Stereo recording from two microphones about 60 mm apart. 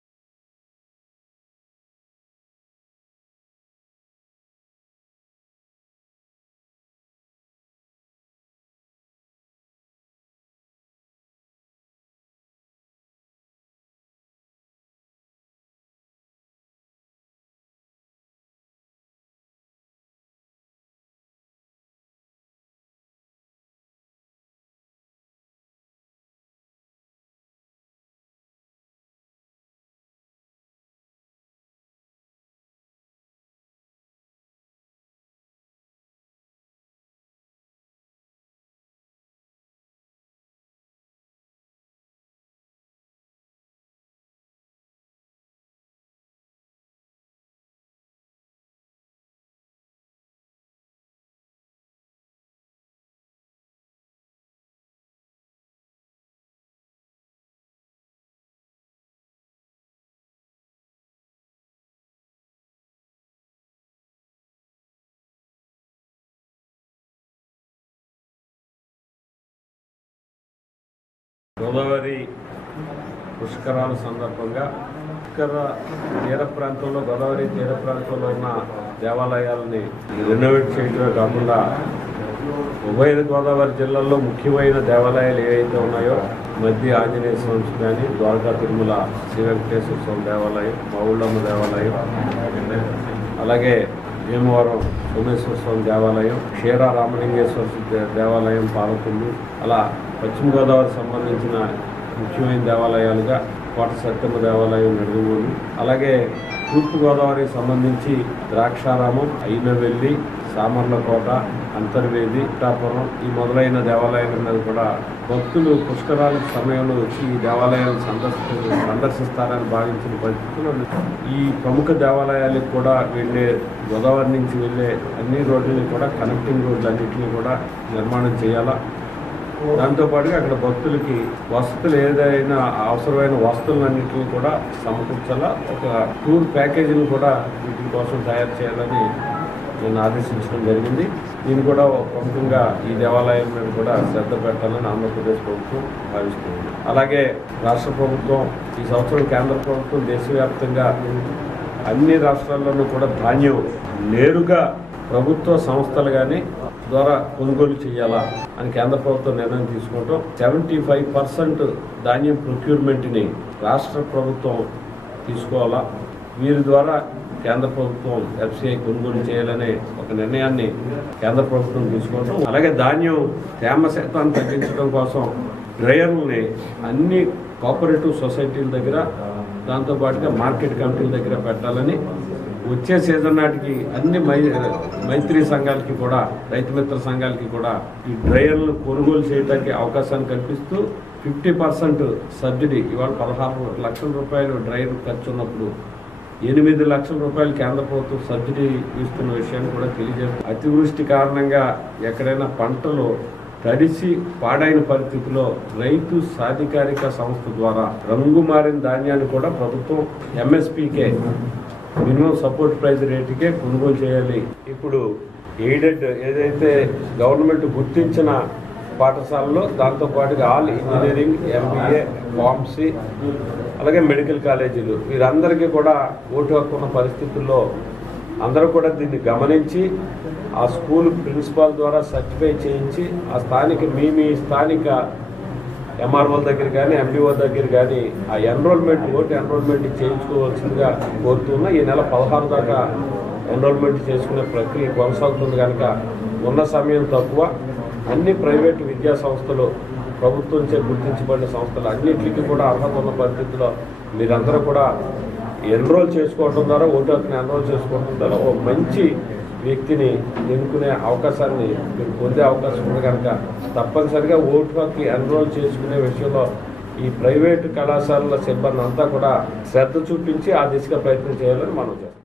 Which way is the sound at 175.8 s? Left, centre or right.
Centre.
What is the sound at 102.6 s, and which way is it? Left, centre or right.
A man's voice, centre.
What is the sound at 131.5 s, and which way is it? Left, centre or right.
A man's voice, centre.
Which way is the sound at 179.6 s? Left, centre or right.
Centre.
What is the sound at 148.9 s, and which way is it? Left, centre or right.
A man's voice, centre.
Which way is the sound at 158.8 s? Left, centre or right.
Centre.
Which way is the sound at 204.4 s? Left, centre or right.
Centre.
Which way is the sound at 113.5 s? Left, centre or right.
Centre.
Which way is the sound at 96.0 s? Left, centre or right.
Centre.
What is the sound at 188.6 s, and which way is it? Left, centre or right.
A man's voice, centre.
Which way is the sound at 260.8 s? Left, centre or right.
Centre.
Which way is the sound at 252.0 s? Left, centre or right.
Centre.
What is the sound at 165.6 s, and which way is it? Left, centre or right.
A man's voice, centre.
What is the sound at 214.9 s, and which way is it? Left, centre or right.
A man's voice, centre.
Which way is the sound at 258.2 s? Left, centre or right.
Centre.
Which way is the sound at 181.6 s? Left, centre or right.
Centre.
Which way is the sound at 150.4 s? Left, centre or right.
Centre.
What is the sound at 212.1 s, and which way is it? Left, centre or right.
A man's voice, centre.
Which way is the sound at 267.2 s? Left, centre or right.
Centre.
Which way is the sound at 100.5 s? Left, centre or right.
Centre.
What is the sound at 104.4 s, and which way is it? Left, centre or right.
A man's voice, centre.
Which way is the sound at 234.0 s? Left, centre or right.
Centre.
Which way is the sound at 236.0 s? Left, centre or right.
Centre.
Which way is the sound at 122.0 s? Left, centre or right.
Centre.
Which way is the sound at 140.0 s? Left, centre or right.
Centre.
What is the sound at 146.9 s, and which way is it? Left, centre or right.
A man's voice, centre.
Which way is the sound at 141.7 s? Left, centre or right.
Centre.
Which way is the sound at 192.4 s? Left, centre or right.
Centre.